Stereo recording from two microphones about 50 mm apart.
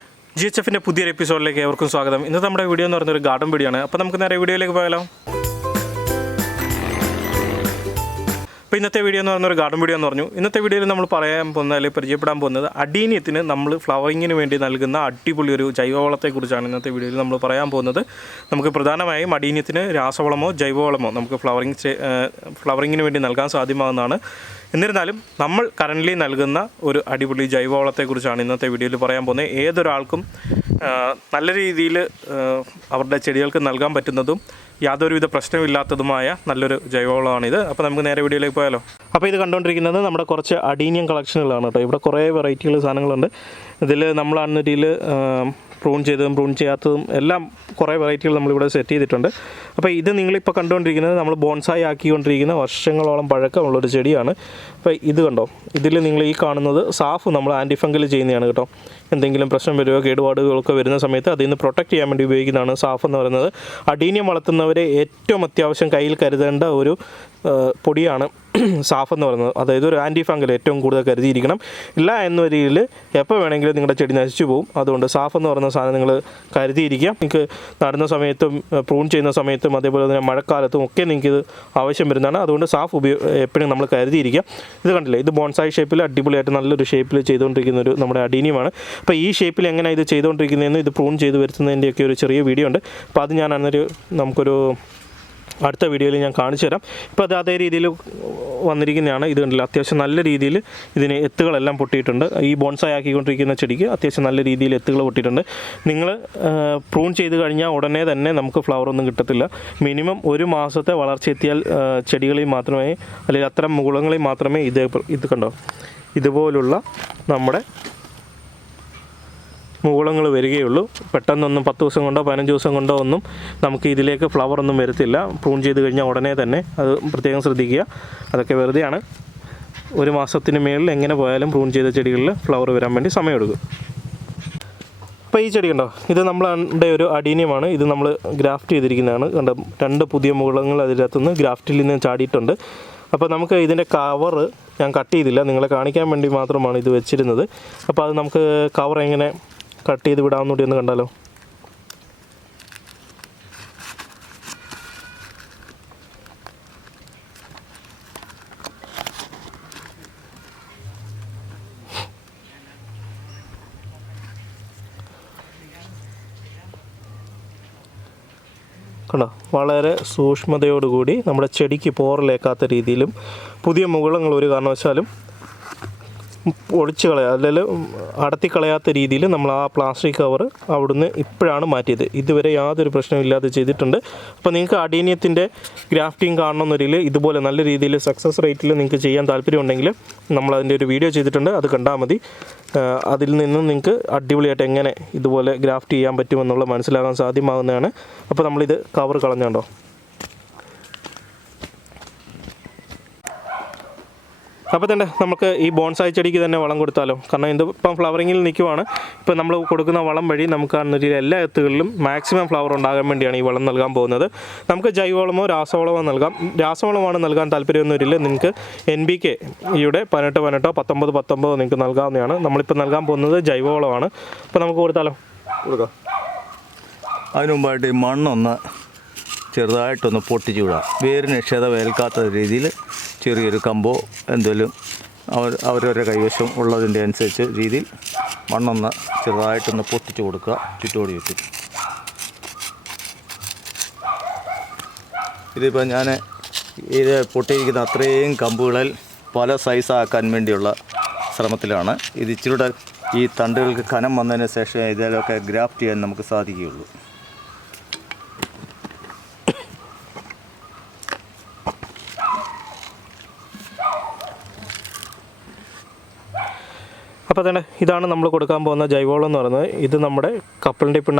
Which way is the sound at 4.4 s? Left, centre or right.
Centre.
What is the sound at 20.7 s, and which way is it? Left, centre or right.
Speech, centre.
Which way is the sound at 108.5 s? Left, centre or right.
Left.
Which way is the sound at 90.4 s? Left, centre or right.
Centre.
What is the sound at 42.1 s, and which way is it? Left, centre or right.
Speech, centre.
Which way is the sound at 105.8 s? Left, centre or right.
Left.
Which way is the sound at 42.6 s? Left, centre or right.
Centre.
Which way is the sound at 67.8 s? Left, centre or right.
Centre.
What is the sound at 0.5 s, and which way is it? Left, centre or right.
Speech, centre.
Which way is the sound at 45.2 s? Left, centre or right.
Centre.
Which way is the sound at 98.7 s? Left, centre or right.
Centre.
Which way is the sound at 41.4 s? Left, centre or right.
Left.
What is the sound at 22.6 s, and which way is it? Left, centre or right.
Speech, centre.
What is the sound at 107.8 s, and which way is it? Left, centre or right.
Speech, centre.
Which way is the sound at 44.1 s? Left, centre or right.
Left.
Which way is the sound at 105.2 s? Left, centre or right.
Centre.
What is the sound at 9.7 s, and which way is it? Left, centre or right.
Speech, centre.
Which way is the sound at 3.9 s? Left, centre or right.
Centre.